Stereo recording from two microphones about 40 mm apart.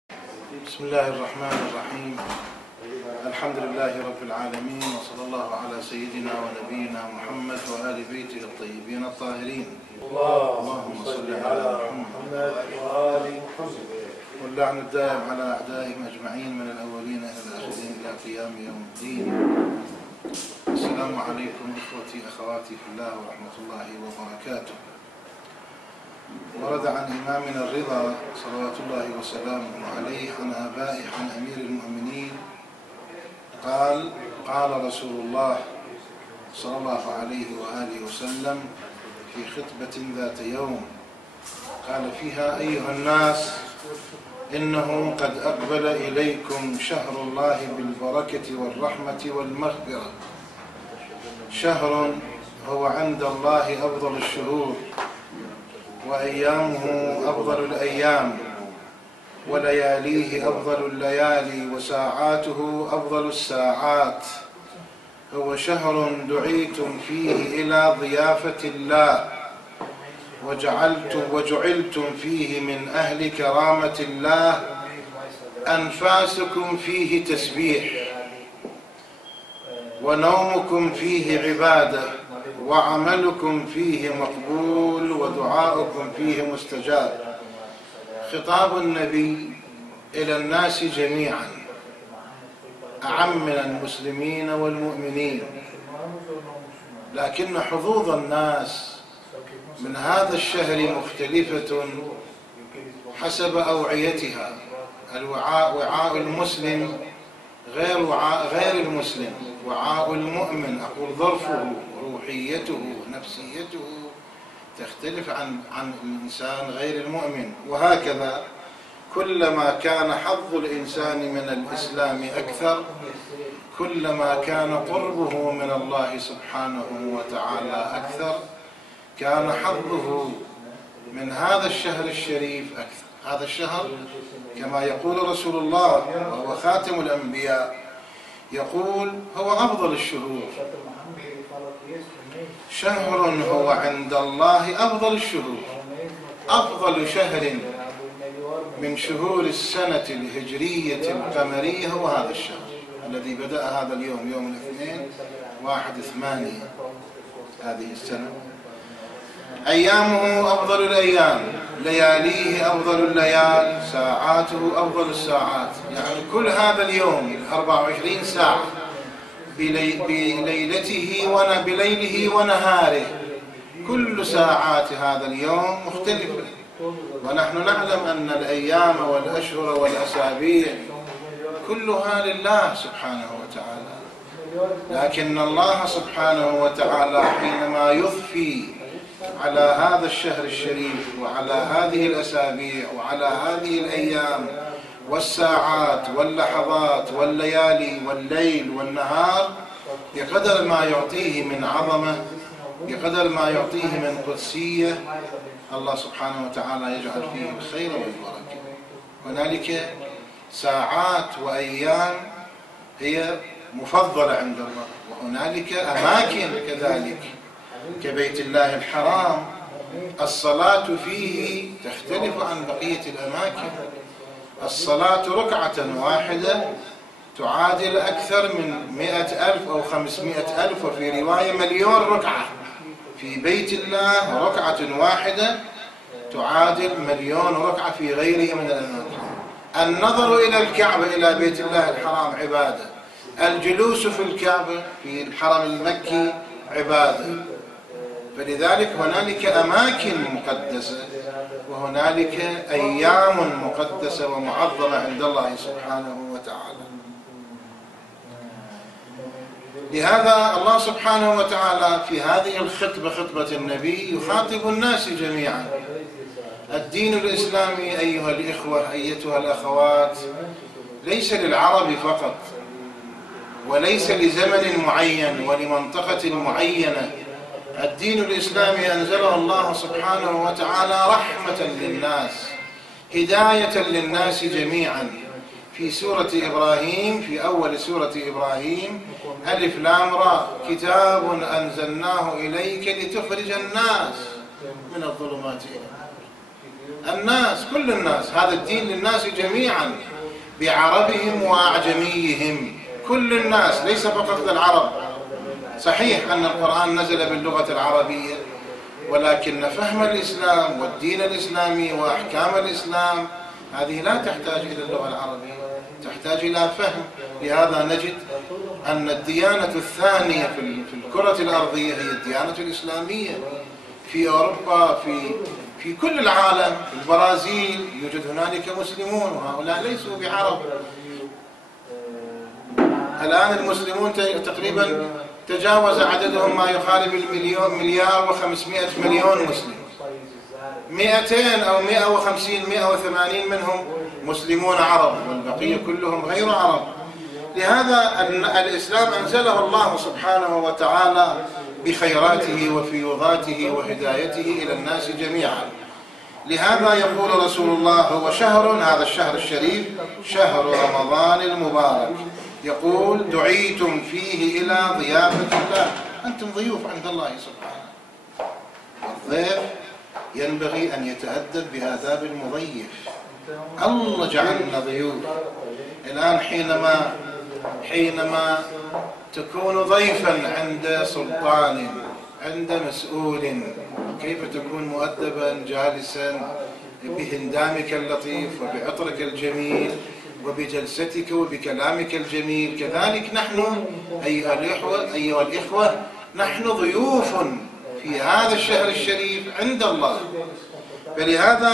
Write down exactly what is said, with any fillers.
بسم الله الرحمن الرحيم. الحمد لله رب العالمين، وصلى الله على سيدنا ونبينا محمد وآل بيته الطيبين الطاهرين. اللهم صل على محمد وآل محمد، واللعن الدائم على أعدائهم أجمعين من الأولين إلى الآخرين إلى قيام يوم الدين. السلام عليكم إخوتي أخواتي في الله ورحمة الله وبركاته. ورد عن إمامنا الرضا صلوات الله وسلامه عليه عن آبائه عن أمير المؤمنين قال: قال رسول الله صلى الله عليه وآله وسلم في خطبة ذات يوم، قال فيها: أيها الناس، إنه قد أقبل إليكم شهر الله بالبركة والرحمة والمغفرة، شهر هو عند الله أفضل الشهور، وأيامه أفضل الأيام، ولياليه أفضل الليالي، وساعاته أفضل الساعات. هو شهر دعيتم فيه إلى ضيافة الله، وجعلتم وجعلتم فيه من أهل كرامة الله، أنفاسكم فيه تسبيح، ونومكم فيه عبادة، وعملكم فيه مقبول، ودعاؤكم فيه مستجاب. خطاب النبي إلى الناس جميعا، أعم من المسلمين والمؤمنين، لكن حظوظ الناس من هذا الشهر مختلفة حسب أوعيتها. الوعاء وعاء المسلم غير وعاء غير المسلم، وعاء المؤمن أقول ظرفه روحيته نفسيته تختلف عن عن الإنسان غير المؤمن. وهكذا كلما كان حظ الإنسان من الإسلام أكثر، كلما كان قربه من الله سبحانه وتعالى أكثر، كان حظه من هذا الشهر الشريف أكثر. هذا الشهر كما يقول رسول الله وهو خاتم الأنبياء، يقول: هو أفضل الشهور، شهر هو عند الله أفضل الشهور. أفضل شهر من شهور السنة الهجرية القمرية هو هذا الشهر الذي بدأ هذا اليوم، يوم الاثنين واحد ثمانية هذه السنة. أيامه أفضل الأيام، لياليه أفضل الليال، ساعاته أفضل الساعات. يعني كل هذا اليوم أربعة وعشرين ساعة بليلته بليله ونهاره، كل ساعات هذا اليوم مختلفة. ونحن نعلم أن الأيام والأشهر والأسابيع كلها لله سبحانه وتعالى، لكن الله سبحانه وتعالى حينما يضفي على هذا الشهر الشريف وعلى هذه الأسابيع وعلى هذه الأيام والساعات واللحظات والليالي والليل والنهار، بقدر ما يعطيه من عظمة، بقدر ما يعطيه من قدسية، الله سبحانه وتعالى يجعل فيه الخير والبركة. هنالك ساعات وأيام هي مفضلة عند الله، وهنالك أماكن كذلك كبيت الله الحرام الصلاة فيه تختلف عن بقية الأماكن. الصلاة ركعة واحدة تعادل أكثر من مئة ألف أو خمسمائة ألف، وفي رواية مليون ركعة. في بيت الله ركعة واحدة تعادل مليون ركعة في غيره من الأماكن. النظر إلى الكعبة إلى بيت الله الحرام عبادة، الجلوس في الكعبة في الحرم المكي عبادة. فلذلك هنالك أماكن مقدسة وهنالك أيام مقدسة ومعظمة عند الله سبحانه وتعالى. لهذا الله سبحانه وتعالى في هذه الخطبة، خطبة النبي، يخاطب الناس جميعا. الدين الإسلامي أيها الإخوة أيتها الأخوات ليس للعرب فقط، وليس لزمن معين ولمنطقة معينة. الدين الإسلامي أنزله الله سبحانه وتعالى رحمة للناس، هداية للناس جميعا. في سورة إبراهيم، في أول سورة إبراهيم: ألف لام را كتاب أنزلناه إليك لتخرج الناس من الظلمات إلى الناس، كل الناس. هذا الدين للناس جميعا بعربهم وأعجميهم، كل الناس ليس فقط للعرب. صحيح أن القرآن نزل باللغة العربية، ولكن فهم الإسلام والدين الإسلامي وأحكام الإسلام هذه لا تحتاج إلى اللغة العربية، تحتاج إلى فهم. لهذا نجد أن الديانة الثانية في الكرة الأرضية هي الديانة الإسلامية. في أوروبا، في في كل العالم، في البرازيل يوجد هنالك مسلمون، وهؤلاء ليسوا بعرب. الآن المسلمون تقريبا تجاوز عددهم ما يقارب المليون مليار وخمسمائة مليون مسلم. مئتين أو مئة وخمسين مئة وثمانين منهم مسلمون عرب، والبقية كلهم غير عرب. لهذا الإسلام أنزله الله سبحانه وتعالى بخيراته وفيوضاته وهدايته إلى الناس جميعا. لهذا يقول رسول الله: هو شهر، هذا الشهر الشريف شهر رمضان المبارك، يقول: دعيتم فيه إلى ضيافة الله. أنتم ضيوف عند الله سبحانه. الضيف ينبغي أن يتأدب بآداب المضيف. الله جعلنا ضيوف. الآن حينما حينما تكون ضيفا عند سلطان، عند مسؤول، كيف تكون مؤدبا جالسا بهندامك اللطيف وبعطرك الجميل وبجلستك وبكلامك الجميل. كذلك نحن أيها الإخوة أيها الإخوة نحن ضيوف في هذا الشهر الشريف عند الله. فلهذا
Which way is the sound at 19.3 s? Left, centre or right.
Centre.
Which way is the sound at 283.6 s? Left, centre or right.
Centre.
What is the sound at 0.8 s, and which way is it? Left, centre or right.
A man's voice, centre.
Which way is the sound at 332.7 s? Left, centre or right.
Centre.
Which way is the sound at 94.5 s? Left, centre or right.
Centre.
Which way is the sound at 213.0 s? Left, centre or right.
Centre.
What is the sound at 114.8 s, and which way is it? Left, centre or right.
A man's voice, centre.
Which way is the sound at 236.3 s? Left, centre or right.
Centre.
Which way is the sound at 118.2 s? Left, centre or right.
Centre.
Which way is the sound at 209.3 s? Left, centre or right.
Centre.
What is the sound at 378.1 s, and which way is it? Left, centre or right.
A man's voice, centre.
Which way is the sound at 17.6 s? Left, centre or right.
Centre.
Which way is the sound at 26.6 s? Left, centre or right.
Centre.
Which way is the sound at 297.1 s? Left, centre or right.
Centre.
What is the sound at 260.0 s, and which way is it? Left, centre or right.
A man's voice, centre.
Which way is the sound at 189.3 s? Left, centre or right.
Centre.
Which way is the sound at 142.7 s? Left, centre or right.
Centre.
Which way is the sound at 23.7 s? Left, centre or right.
Centre.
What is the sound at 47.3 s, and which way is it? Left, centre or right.
A man's voice, centre.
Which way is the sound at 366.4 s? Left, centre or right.
Centre.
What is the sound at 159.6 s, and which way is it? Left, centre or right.
A man's voice, centre.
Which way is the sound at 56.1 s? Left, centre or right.
Centre.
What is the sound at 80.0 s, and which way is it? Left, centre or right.
A man's voice, centre.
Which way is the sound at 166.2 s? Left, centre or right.
Centre.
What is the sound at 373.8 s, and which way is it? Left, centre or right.
A man's voice, centre.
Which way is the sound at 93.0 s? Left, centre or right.
Centre.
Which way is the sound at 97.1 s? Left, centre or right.
Centre.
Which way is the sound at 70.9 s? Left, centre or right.
Centre.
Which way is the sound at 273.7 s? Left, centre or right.
Centre.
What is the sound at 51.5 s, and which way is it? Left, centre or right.
A man's voice, centre.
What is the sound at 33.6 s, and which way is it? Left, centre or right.
A man's voice, centre.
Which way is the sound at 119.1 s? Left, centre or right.
Centre.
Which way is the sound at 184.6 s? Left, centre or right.
Centre.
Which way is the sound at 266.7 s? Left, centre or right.
Centre.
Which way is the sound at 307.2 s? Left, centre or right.
Centre.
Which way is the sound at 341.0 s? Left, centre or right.
Centre.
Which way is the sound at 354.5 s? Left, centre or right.
Centre.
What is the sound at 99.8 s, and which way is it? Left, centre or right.
A man's voice, centre.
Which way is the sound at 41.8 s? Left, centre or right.
Centre.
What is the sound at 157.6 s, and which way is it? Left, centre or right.
A man's voice, centre.